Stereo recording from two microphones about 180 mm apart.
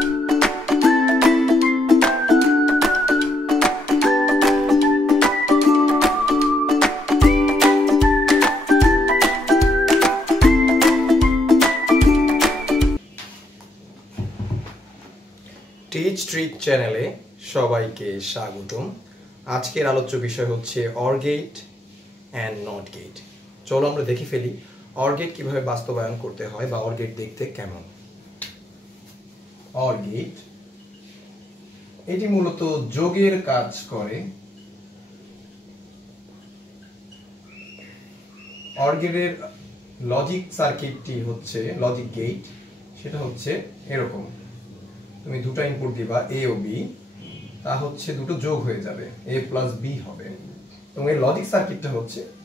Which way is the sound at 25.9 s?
5° left (ahead or behind).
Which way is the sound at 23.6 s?
Centre (ahead or behind).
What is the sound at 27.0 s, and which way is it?
Speech, 15° left (ahead or behind).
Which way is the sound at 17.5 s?
5° right (ahead or behind).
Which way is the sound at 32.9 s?
10° left (ahead or behind).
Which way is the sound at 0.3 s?
Centre (ahead or behind).